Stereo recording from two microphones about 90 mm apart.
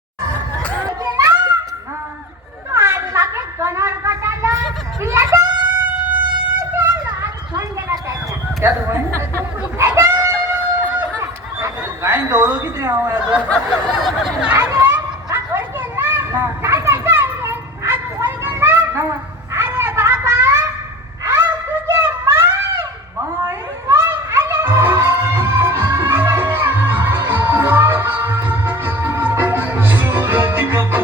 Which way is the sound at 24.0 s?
25° right (ahead or behind).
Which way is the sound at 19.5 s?
25° right (ahead or behind).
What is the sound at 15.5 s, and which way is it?
Children playing, 25° right (ahead or behind).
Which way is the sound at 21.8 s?
25° right (ahead or behind).